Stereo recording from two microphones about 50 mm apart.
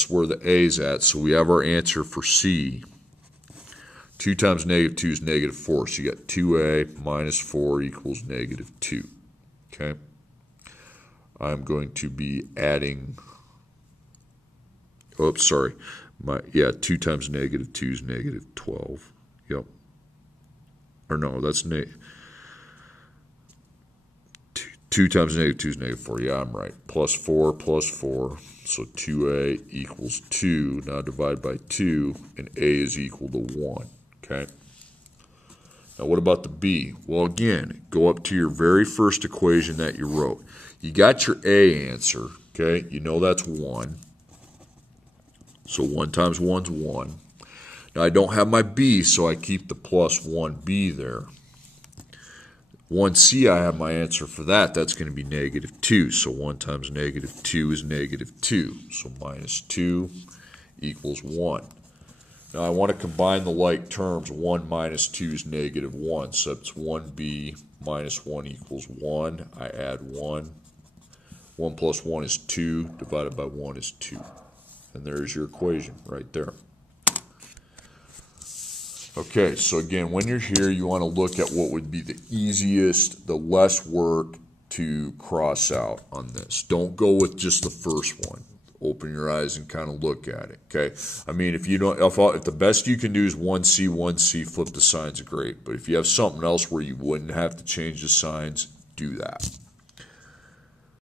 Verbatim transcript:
where the A is at. So we have our answer for C. two times negative two is negative four. So you got two A minus four equals negative two. Okay. I'm going to be adding, oops, sorry. My, yeah, two times negative two is negative twelve. Yep. Or no, that's negative. two times negative two is negative four. Yeah, I'm right. Plus four plus four. So two A equals two. Now divide by two, and A is equal to one. Okay? Now what about the B? Well, again, go up to your very first equation that you wrote. You got your A answer. Okay? You know that's one. So one times one is one. Now I don't have my B, so I keep the plus one B there. one C, I have my answer for that. That's going to be negative two. So one times negative two is negative two. So minus two equals one. Now I want to combine the like terms. one minus two is negative one. So it's one B minus one equals one. I add one. one plus one is two. Divided by one is two. And there's your equation right there. Okay, so again, when you're here, you want to look at what would be the easiest, the less work to cross out on this. Don't go with just the first one. Open your eyes and kind of look at it, okay? I mean, if you don't, if, if the best you can do is one C, one C, flip the signs, great. But if you have something else where you wouldn't have to change the signs, do that.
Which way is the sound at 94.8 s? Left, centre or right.
Centre.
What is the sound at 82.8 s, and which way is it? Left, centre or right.
Speech, centre.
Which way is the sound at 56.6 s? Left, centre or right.
Centre.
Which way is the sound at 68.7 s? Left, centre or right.
Centre.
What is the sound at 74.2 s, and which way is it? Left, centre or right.
Speech, right.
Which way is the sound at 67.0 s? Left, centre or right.
Centre.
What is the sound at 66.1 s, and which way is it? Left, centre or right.
Speech, centre.